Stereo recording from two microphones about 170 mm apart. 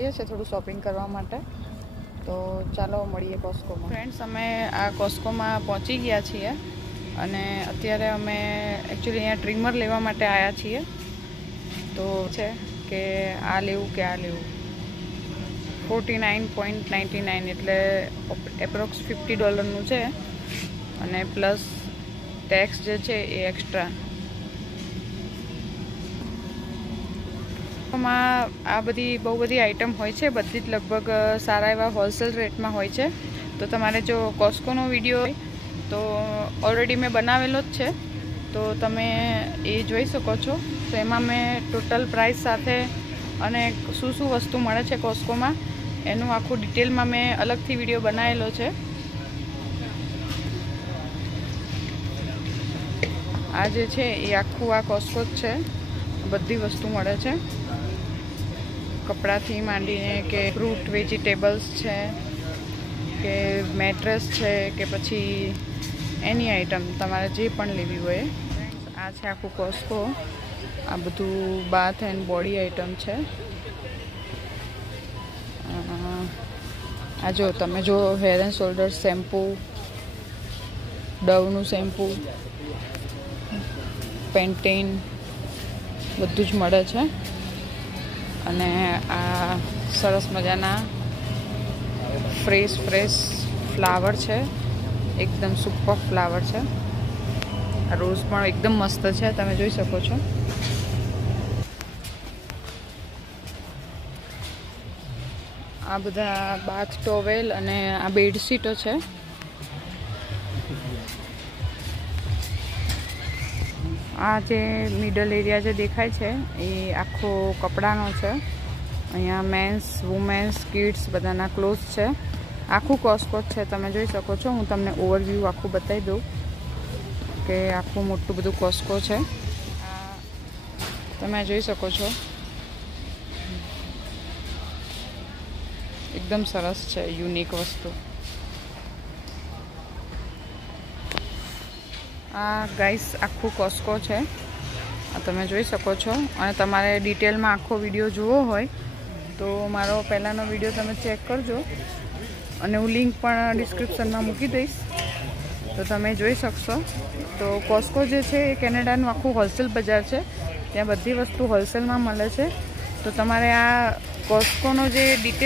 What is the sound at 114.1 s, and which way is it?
Speech, 10° right (ahead or behind).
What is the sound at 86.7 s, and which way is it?
A woman's voice, 35° right (ahead or behind).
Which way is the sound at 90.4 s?
20° right (ahead or behind).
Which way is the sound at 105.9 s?
10° right (ahead or behind).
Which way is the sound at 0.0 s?
20° right (ahead or behind).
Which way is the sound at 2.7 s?
20° right (ahead or behind).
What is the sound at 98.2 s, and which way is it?
Speech, 10° right (ahead or behind).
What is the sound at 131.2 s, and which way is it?
Speech, 15° right (ahead or behind).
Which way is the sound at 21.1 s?
5° right (ahead or behind).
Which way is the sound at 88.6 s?
20° right (ahead or behind).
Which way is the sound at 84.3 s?
35° right (ahead or behind).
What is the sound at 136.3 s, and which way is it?
Speech, 15° right (ahead or behind).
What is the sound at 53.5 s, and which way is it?
Speech, 5° right (ahead or behind).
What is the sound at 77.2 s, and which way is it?
A woman's voice, 20° right (ahead or behind).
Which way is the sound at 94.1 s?
20° right (ahead or behind).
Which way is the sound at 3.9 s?
Centre (ahead or behind).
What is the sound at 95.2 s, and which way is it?
Speech, 20° right (ahead or behind).